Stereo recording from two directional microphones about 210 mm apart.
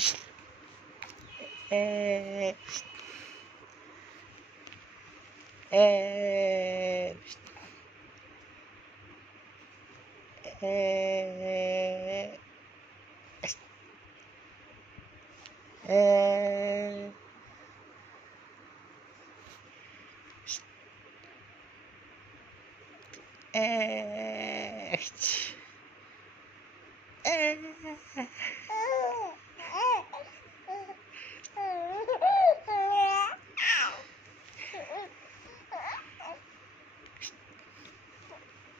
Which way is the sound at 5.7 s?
10° left (ahead or behind).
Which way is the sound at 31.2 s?
10° left (ahead or behind).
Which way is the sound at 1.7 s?
5° right (ahead or behind).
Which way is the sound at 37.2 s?
10° left (ahead or behind).